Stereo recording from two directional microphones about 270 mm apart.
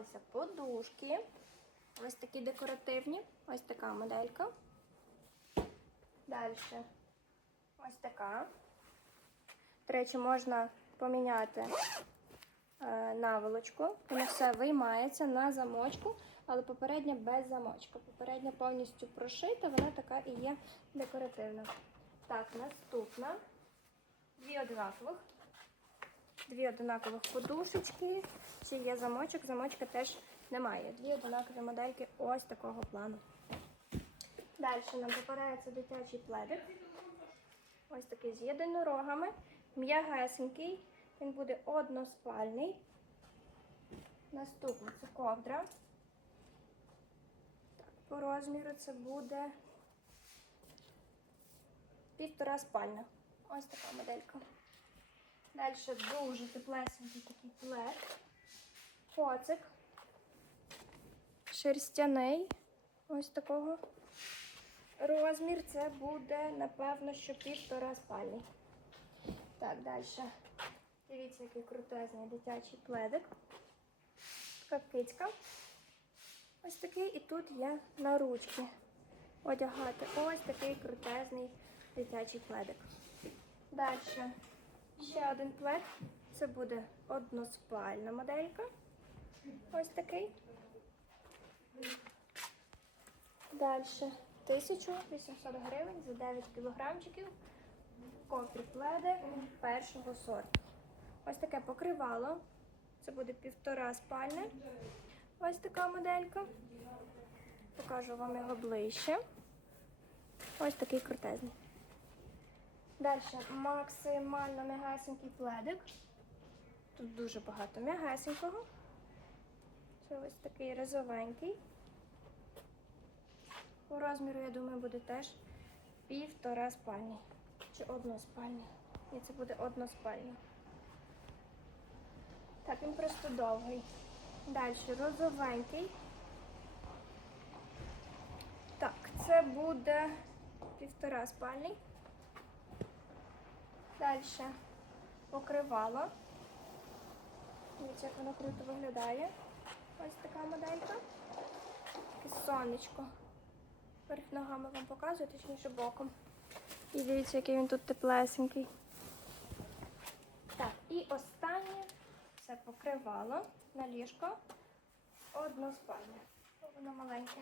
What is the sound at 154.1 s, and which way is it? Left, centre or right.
A woman's voice, centre.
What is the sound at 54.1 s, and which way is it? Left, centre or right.
A woman's voice, centre.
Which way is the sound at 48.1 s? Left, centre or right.
Centre.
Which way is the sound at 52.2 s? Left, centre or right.
Centre.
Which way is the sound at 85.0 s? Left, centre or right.
Centre.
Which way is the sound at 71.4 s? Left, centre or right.
Centre.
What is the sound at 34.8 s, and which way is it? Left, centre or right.
Speech, centre.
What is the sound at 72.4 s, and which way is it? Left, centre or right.
A woman's voice, centre.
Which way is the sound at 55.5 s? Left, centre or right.
Centre.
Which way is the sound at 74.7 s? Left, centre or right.
Centre.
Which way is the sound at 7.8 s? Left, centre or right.
Centre.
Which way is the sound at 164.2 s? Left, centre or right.
Centre.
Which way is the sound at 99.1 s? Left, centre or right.
Centre.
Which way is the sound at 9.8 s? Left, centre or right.
Centre.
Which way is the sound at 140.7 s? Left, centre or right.
Centre.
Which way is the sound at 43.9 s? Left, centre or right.
Right.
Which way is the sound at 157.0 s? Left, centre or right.
Centre.